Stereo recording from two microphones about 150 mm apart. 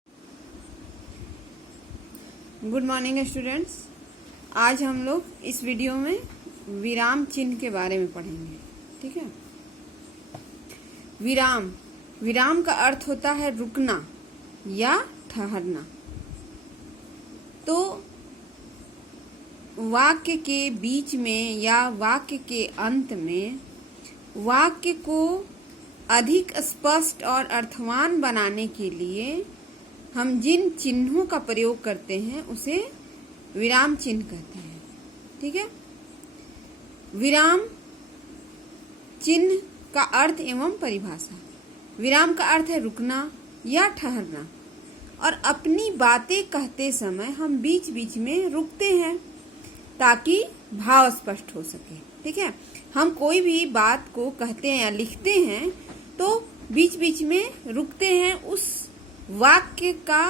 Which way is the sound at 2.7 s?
15° right (ahead or behind).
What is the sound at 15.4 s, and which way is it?
Speech, 25° right (ahead or behind).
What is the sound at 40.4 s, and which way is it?
A woman's voice, 15° right (ahead or behind).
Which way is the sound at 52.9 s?
15° right (ahead or behind).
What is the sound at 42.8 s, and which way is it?
A woman's voice, 20° right (ahead or behind).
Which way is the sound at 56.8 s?
15° right (ahead or behind).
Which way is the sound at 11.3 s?
15° right (ahead or behind).